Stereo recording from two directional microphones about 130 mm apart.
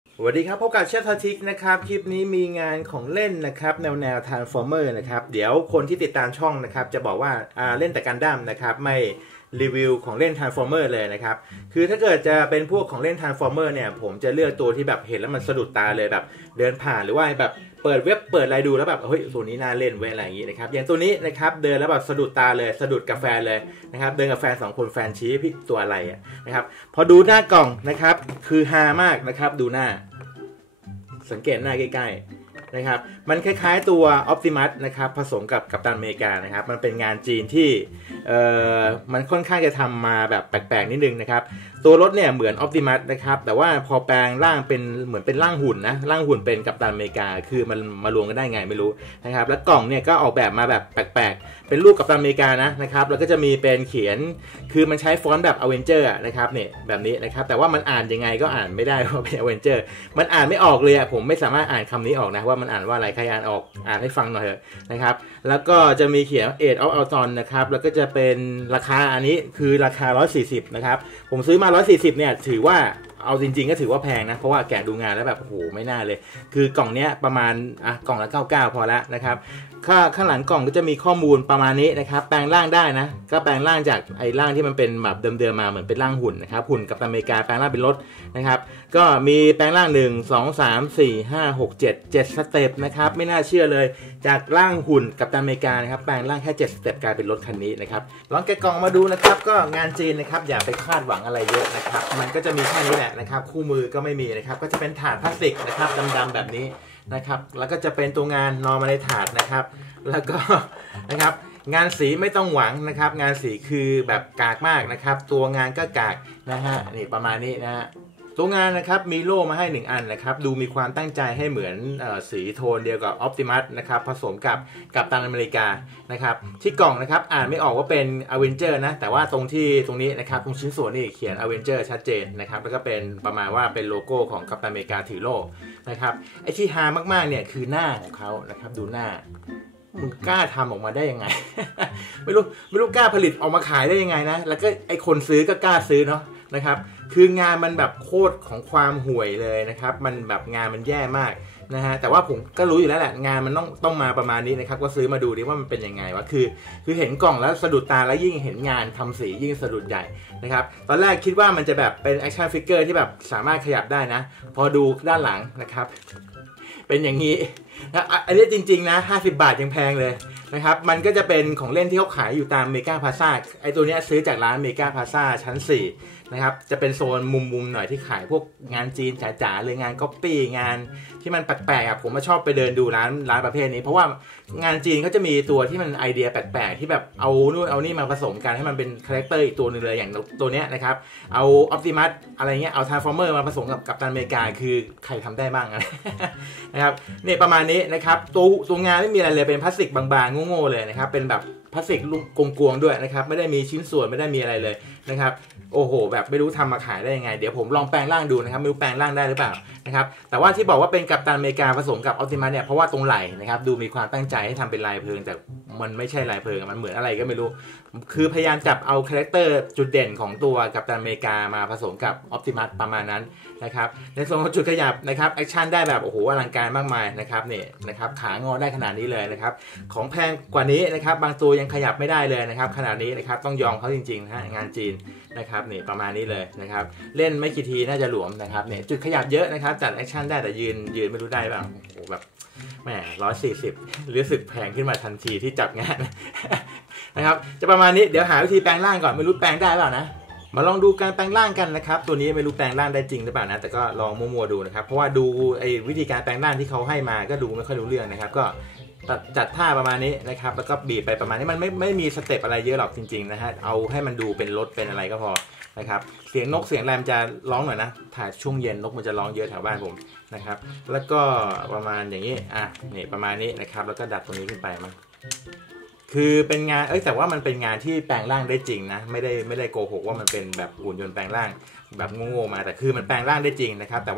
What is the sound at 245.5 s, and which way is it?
Speech, 40° right (ahead or behind).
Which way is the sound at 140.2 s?
40° right (ahead or behind).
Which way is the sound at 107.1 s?
35° right (ahead or behind).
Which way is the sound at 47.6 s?
45° right (ahead or behind).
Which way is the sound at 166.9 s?
40° right (ahead or behind).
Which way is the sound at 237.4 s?
40° right (ahead or behind).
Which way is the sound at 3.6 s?
45° right (ahead or behind).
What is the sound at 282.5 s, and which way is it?
Speech, 35° right (ahead or behind).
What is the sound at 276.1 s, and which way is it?
Speech, 40° right (ahead or behind).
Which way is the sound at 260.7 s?
35° right (ahead or behind).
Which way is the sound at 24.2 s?
45° right (ahead or behind).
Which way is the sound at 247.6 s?
40° right (ahead or behind).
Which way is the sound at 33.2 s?
50° right (ahead or behind).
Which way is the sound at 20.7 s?
45° right (ahead or behind).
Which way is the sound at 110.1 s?
35° right (ahead or behind).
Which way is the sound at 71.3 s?
45° right (ahead or behind).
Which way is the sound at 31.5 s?
45° right (ahead or behind).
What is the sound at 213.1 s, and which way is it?
Speech, 40° right (ahead or behind).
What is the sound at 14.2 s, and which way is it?
Speech, 45° right (ahead or behind).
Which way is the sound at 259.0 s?
40° right (ahead or behind).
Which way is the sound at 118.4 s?
40° right (ahead or behind).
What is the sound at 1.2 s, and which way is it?
Speech, 45° right (ahead or behind).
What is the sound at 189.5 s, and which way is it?
Speech, 35° right (ahead or behind).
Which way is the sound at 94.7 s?
45° right (ahead or behind).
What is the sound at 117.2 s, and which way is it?
Speech, 40° right (ahead or behind).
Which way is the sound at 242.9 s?
40° right (ahead or behind).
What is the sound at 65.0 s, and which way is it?
Speech, 55° right (ahead or behind).